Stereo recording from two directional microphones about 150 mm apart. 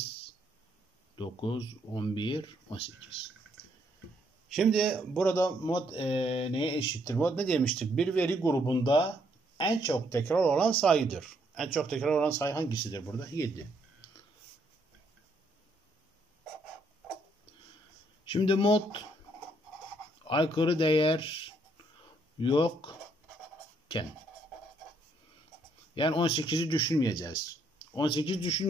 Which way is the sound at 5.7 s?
35° left (ahead or behind).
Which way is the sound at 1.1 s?
35° left (ahead or behind).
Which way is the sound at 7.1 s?
15° left (ahead or behind).